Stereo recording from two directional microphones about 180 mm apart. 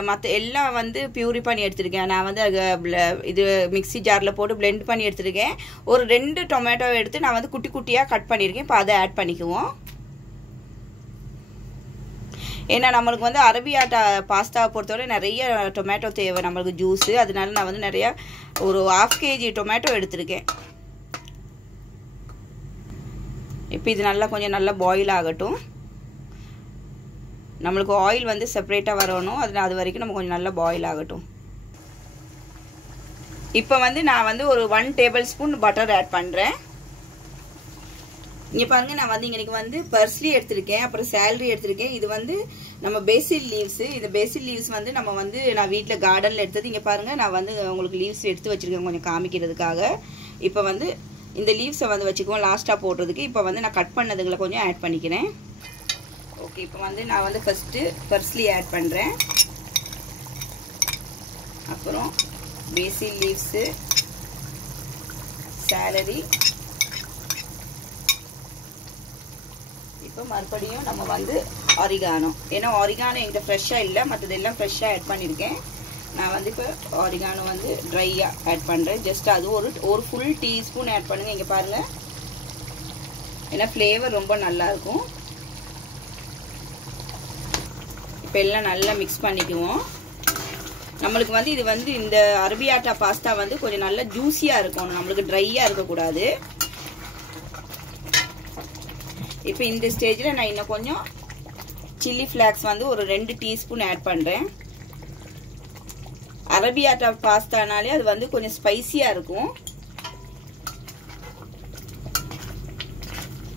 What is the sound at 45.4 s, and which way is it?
A woman's voice, 45° right (ahead or behind).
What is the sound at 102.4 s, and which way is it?
Speech, 40° left (ahead or behind).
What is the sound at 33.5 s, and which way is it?
Speech, 5° left (ahead or behind).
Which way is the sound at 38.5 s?
45° right (ahead or behind).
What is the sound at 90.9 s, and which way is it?
Speech, 40° left (ahead or behind).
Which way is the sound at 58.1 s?
60° left (ahead or behind).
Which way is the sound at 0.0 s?
Centre (ahead or behind).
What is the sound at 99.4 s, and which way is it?
Speech, 45° left (ahead or behind).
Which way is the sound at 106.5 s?
40° left (ahead or behind).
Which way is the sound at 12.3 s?
Centre (ahead or behind).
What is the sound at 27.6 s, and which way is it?
Speech, centre (ahead or behind).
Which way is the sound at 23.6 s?
5° left (ahead or behind).